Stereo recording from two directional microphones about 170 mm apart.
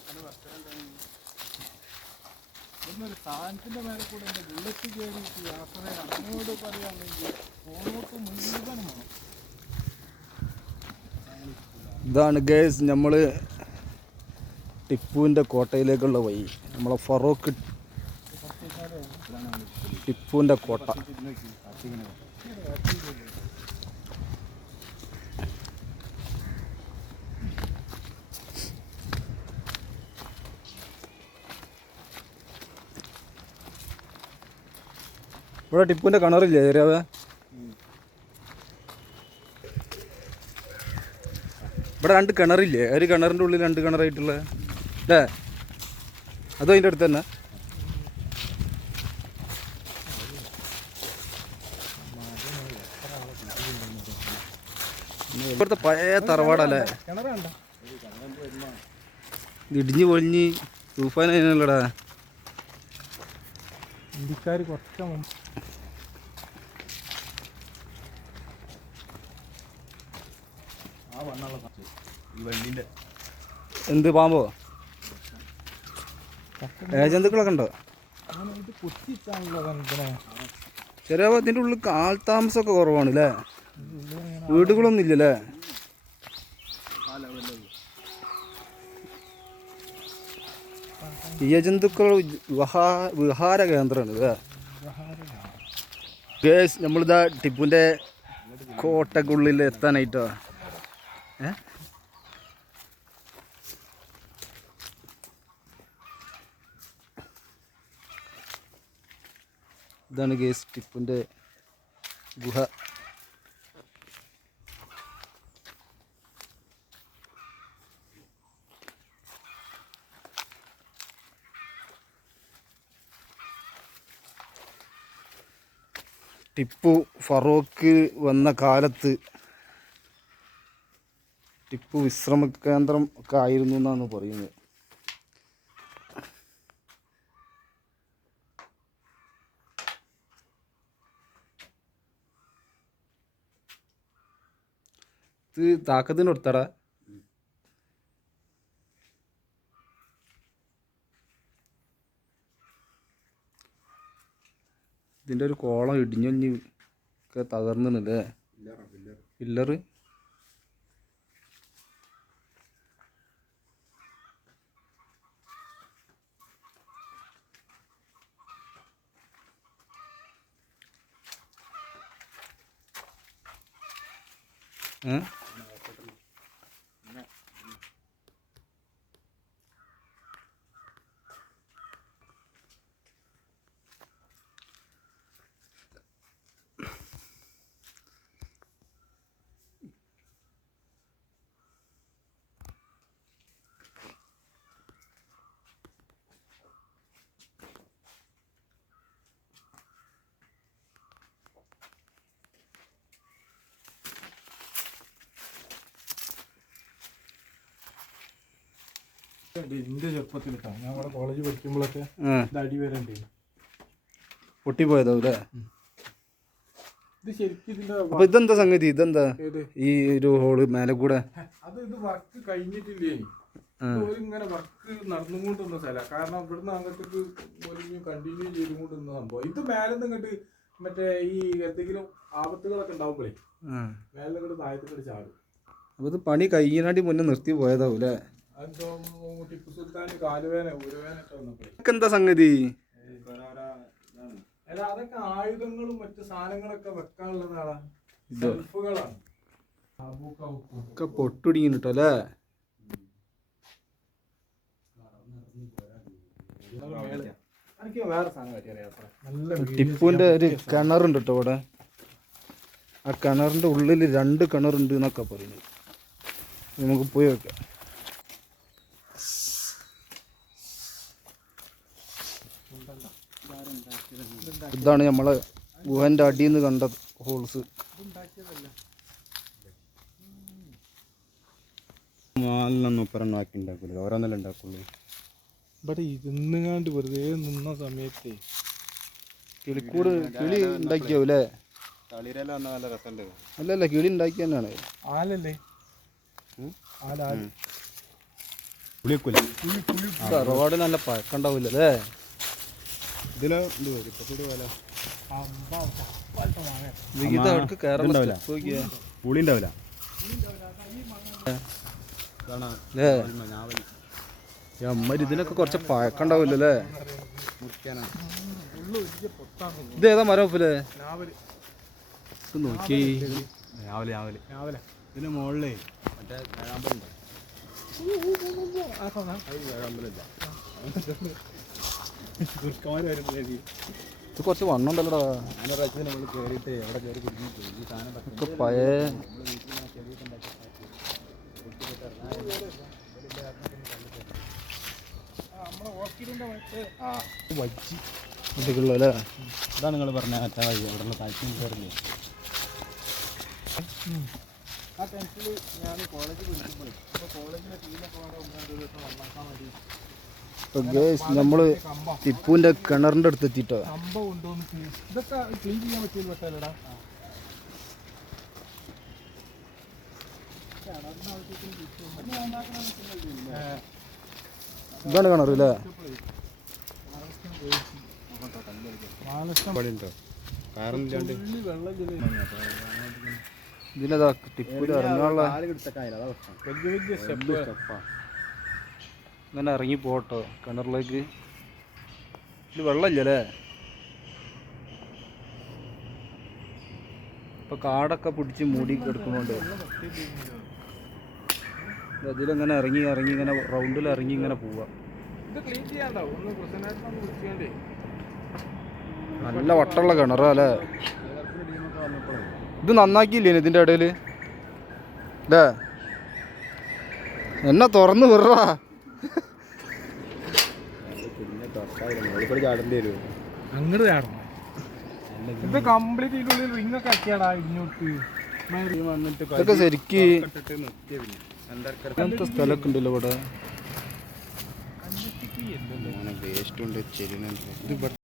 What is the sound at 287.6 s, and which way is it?
Speech, 45° right (ahead or behind).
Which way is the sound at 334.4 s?
5° left (ahead or behind).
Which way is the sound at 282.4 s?
45° left (ahead or behind).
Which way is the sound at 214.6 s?
Centre (ahead or behind).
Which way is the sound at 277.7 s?
30° right (ahead or behind).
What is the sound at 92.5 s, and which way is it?
Speech, 15° right (ahead or behind).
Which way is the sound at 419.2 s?
20° right (ahead or behind).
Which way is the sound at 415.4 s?
15° right (ahead or behind).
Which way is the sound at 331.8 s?
30° left (ahead or behind).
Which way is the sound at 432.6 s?
Centre (ahead or behind).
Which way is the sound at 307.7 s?
Centre (ahead or behind).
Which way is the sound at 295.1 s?
60° right (ahead or behind).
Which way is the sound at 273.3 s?
15° left (ahead or behind).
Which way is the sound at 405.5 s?
30° left (ahead or behind).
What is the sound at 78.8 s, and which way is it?
Speech, 5° right (ahead or behind).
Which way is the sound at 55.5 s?
5° right (ahead or behind).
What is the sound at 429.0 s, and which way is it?
Speech, 35° left (ahead or behind).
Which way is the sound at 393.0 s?
20° right (ahead or behind).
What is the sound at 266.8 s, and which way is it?
Speech, 5° right (ahead or behind).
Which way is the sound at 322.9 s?
5° right (ahead or behind).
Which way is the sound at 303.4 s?
45° left (ahead or behind).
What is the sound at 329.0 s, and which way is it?
Speech, 20° left (ahead or behind).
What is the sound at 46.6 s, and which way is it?
Speech, 10° right (ahead or behind).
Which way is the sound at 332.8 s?
40° left (ahead or behind).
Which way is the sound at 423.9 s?
70° right (ahead or behind).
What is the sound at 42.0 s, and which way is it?
A man's voice, 15° right (ahead or behind).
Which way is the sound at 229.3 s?
35° left (ahead or behind).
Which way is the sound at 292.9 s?
50° right (ahead or behind).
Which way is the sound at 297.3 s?
20° right (ahead or behind).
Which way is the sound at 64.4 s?
10° left (ahead or behind).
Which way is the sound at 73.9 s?
Centre (ahead or behind).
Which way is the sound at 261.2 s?
5° right (ahead or behind).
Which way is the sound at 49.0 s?
Centre (ahead or behind).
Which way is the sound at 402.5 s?
5° right (ahead or behind).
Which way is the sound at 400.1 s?
20° right (ahead or behind).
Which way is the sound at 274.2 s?
15° right (ahead or behind).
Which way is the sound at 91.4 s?
10° right (ahead or behind).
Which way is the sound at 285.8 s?
30° right (ahead or behind).